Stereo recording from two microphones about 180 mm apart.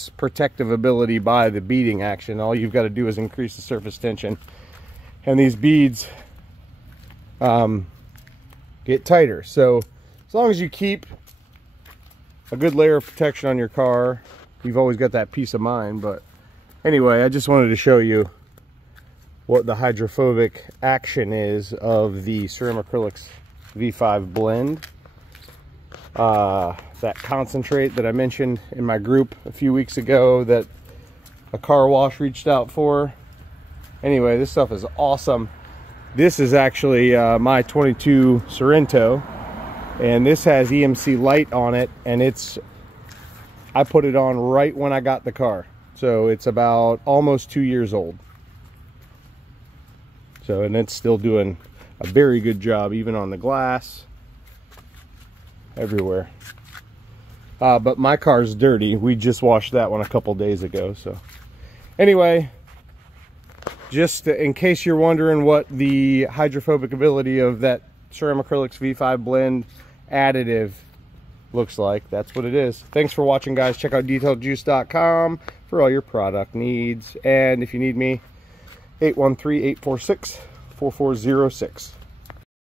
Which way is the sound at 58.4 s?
35° right (ahead or behind).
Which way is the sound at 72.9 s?
5° left (ahead or behind).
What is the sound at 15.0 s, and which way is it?
Speech, 30° right (ahead or behind).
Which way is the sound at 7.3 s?
15° right (ahead or behind).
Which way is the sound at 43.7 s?
10° right (ahead or behind).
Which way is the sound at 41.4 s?
10° right (ahead or behind).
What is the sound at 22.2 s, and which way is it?
Speech, 30° right (ahead or behind).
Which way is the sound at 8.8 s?
20° right (ahead or behind).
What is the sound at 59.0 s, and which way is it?
Speech, 15° right (ahead or behind).